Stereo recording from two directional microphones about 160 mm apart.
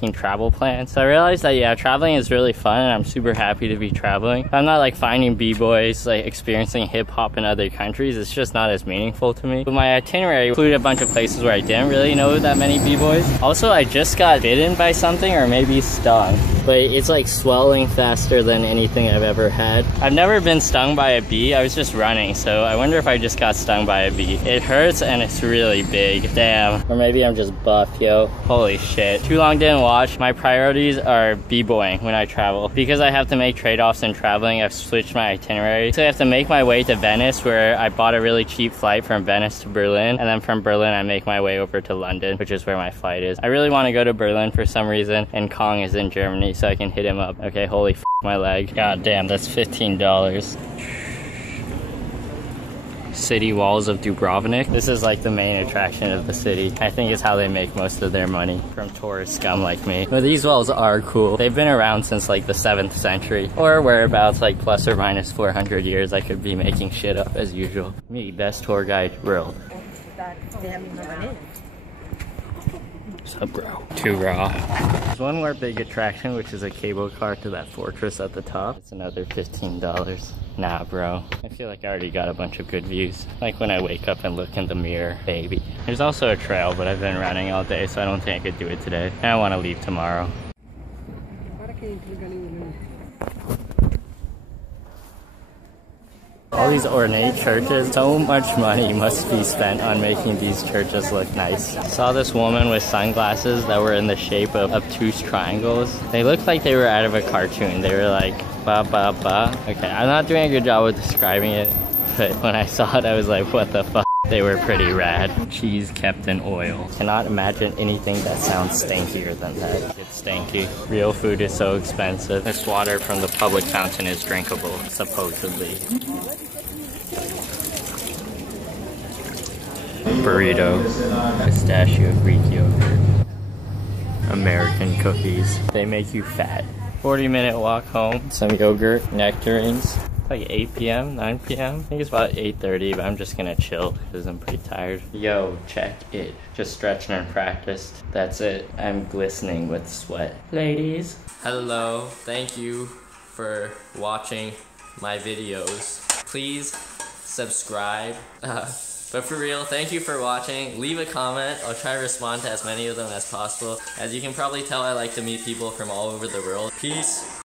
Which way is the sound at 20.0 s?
10° right (ahead or behind).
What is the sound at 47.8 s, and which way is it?
Speech, 5° left (ahead or behind).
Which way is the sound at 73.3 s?
40° left (ahead or behind).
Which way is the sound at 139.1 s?
35° right (ahead or behind).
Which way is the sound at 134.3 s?
10° right (ahead or behind).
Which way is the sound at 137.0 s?
Centre (ahead or behind).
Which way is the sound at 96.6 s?
20° right (ahead or behind).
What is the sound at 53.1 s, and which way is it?
Speech, centre (ahead or behind).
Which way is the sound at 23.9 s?
5° left (ahead or behind).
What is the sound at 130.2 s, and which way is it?
Speech, 5° left (ahead or behind).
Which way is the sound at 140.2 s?
Centre (ahead or behind).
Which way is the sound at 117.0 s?
20° right (ahead or behind).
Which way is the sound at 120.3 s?
15° right (ahead or behind).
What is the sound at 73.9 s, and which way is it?
Speech, centre (ahead or behind).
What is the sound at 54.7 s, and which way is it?
Speech, 25° right (ahead or behind).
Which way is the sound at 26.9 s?
25° right (ahead or behind).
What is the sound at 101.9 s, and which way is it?
Speech, 5° right (ahead or behind).